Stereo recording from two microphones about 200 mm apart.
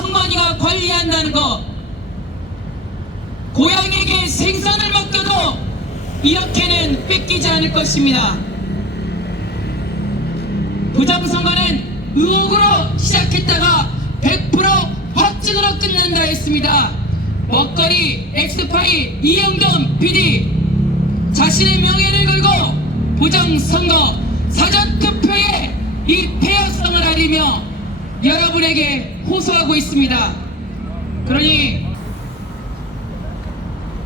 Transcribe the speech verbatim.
어머니가 관리한다는 거, 고양이에게 생선을 맡겨도 이렇게는 뺏기지 않을 것입니다. 부정선거는 의혹으로 시작했다가 백 퍼센트 확증으로 끝난다 했습니다. 먹거리 엑스파이 이영돈 피디, 자신의 명예를 걸고 부정선거 사전투표의 이 폐역성을 알리며 여러분에게 호소하고 있습니다. 그러니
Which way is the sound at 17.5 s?
50° left (ahead or behind).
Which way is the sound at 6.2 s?
30° left (ahead or behind).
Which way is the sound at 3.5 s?
30° left (ahead or behind).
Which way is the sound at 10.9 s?
30° left (ahead or behind).